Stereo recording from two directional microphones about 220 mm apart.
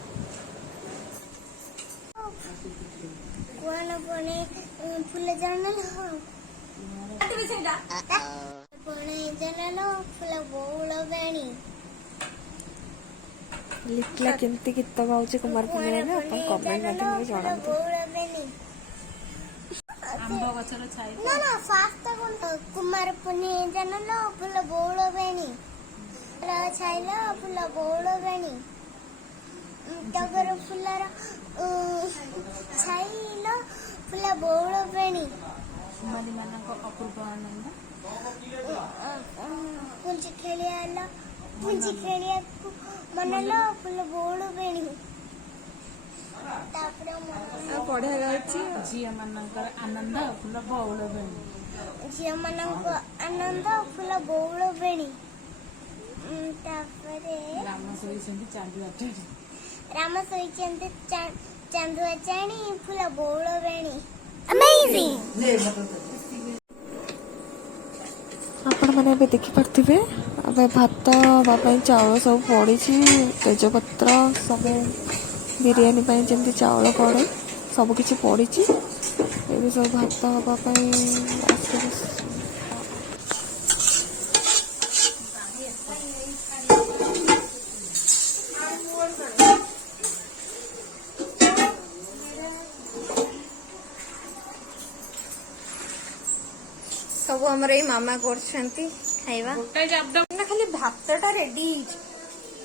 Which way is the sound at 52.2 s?
10° right (ahead or behind).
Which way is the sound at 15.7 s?
10° right (ahead or behind).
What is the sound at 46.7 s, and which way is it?
A child's voice, 15° right (ahead or behind).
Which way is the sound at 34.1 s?
10° right (ahead or behind).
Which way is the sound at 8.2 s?
Centre (ahead or behind).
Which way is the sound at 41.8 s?
10° right (ahead or behind).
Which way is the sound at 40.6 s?
10° right (ahead or behind).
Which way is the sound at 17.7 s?
10° right (ahead or behind).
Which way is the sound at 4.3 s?
10° right (ahead or behind).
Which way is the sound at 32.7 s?
10° right (ahead or behind).